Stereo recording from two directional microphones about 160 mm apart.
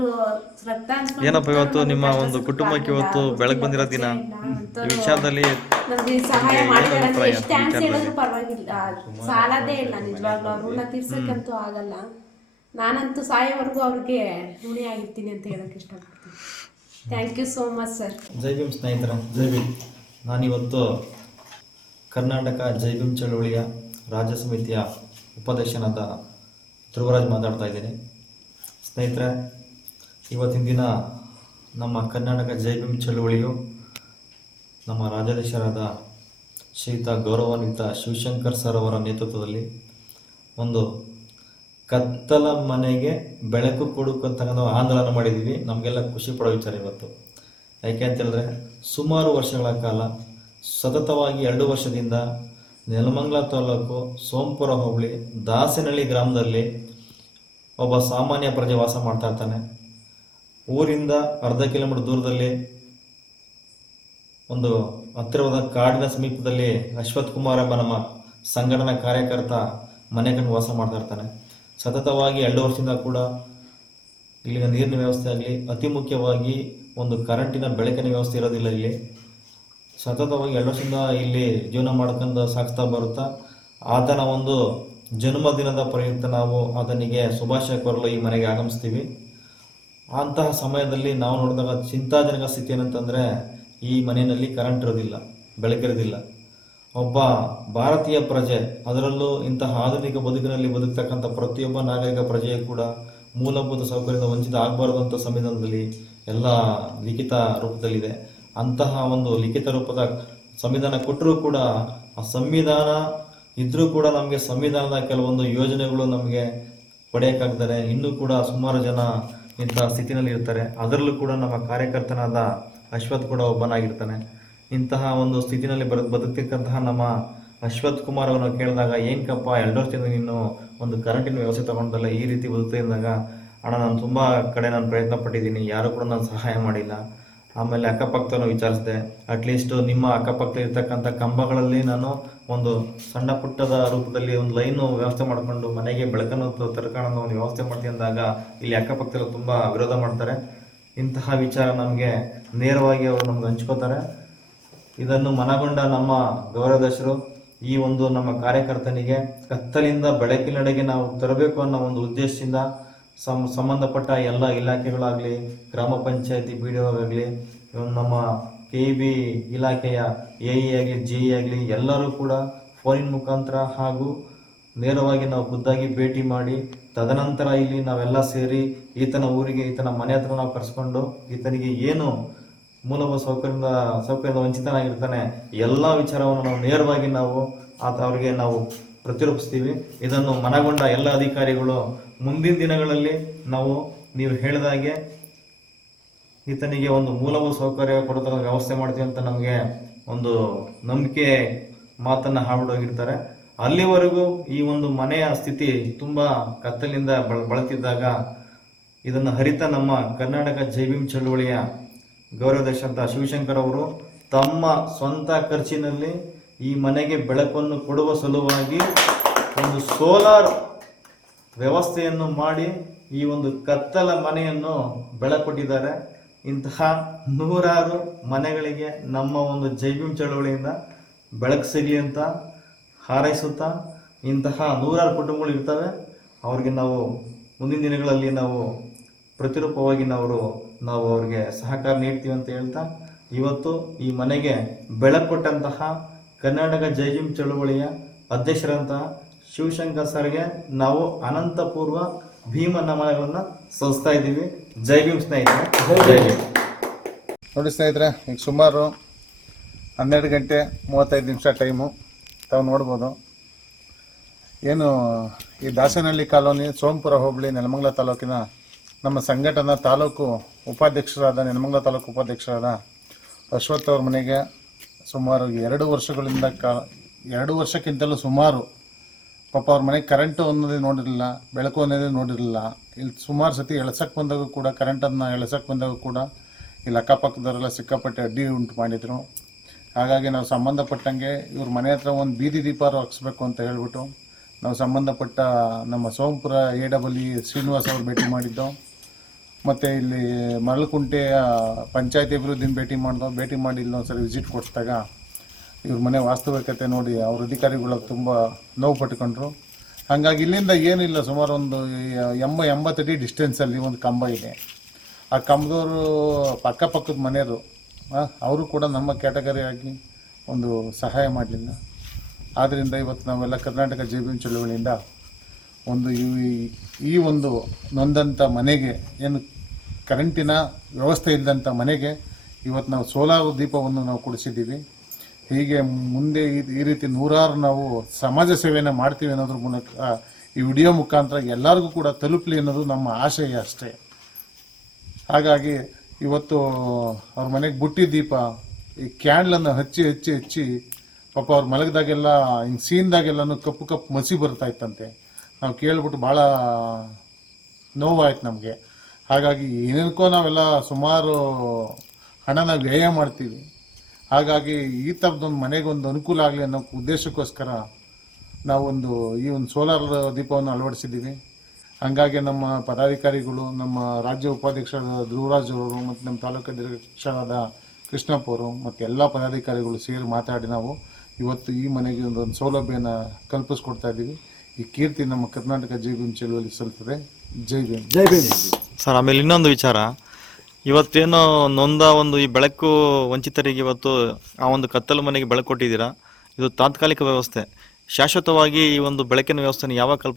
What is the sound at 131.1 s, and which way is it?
A man's voice, 10° right (ahead or behind).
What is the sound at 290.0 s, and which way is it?
Speech, 30° right (ahead or behind).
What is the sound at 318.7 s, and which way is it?
Speech, 35° right (ahead or behind).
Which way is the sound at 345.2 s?
30° right (ahead or behind).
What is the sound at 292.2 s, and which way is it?
A man's voice, centre (ahead or behind).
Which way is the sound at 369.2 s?
30° right (ahead or behind).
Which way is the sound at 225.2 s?
5° right (ahead or behind).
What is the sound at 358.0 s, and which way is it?
A man's voice, 35° right (ahead or behind).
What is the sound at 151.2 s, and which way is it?
A man's voice, centre (ahead or behind).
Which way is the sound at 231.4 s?
5° right (ahead or behind).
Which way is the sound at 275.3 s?
30° right (ahead or behind).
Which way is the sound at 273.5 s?
30° right (ahead or behind).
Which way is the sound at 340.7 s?
30° right (ahead or behind).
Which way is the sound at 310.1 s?
30° right (ahead or behind).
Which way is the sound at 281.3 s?
35° right (ahead or behind).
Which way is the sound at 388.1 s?
Centre (ahead or behind).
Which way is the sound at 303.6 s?
30° right (ahead or behind).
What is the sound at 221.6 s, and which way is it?
A man's voice, centre (ahead or behind).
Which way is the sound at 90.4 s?
Centre (ahead or behind).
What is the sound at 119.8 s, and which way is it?
A man's voice, 10° right (ahead or behind).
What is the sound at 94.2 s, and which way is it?
A man's voice, 5° right (ahead or behind).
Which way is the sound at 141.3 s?
10° right (ahead or behind).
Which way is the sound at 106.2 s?
5° right (ahead or behind).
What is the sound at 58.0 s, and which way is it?
Speech, 5° right (ahead or behind).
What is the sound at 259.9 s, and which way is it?
Speech, 15° right (ahead or behind).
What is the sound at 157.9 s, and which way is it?
A man's voice, centre (ahead or behind).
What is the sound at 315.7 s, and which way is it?
Speech, 30° right (ahead or behind).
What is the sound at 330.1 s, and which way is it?
Speech, 35° right (ahead or behind).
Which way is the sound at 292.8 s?
30° right (ahead or behind).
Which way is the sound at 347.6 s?
30° right (ahead or behind).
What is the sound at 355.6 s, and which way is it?
A man's voice, 35° right (ahead or behind).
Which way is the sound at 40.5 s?
Centre (ahead or behind).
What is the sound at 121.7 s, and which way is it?
A man's voice, centre (ahead or behind).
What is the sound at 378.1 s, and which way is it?
Speech, 35° right (ahead or behind).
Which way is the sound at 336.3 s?
30° right (ahead or behind).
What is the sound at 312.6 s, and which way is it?
Speech, 35° right (ahead or behind).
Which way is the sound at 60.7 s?
Centre (ahead or behind).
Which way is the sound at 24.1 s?
5° right (ahead or behind).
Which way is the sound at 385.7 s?
30° right (ahead or behind).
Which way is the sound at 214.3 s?
5° right (ahead or behind).